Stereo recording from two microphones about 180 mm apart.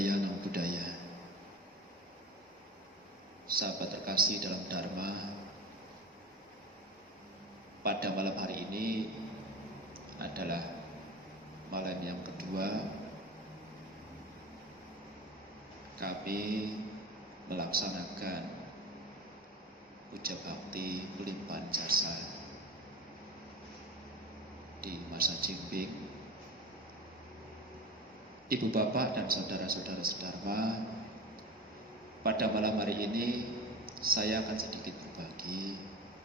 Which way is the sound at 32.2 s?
55° right (ahead or behind).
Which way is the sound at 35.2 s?
55° right (ahead or behind).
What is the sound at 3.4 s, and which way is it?
A man's voice, 55° right (ahead or behind).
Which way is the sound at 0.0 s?
55° right (ahead or behind).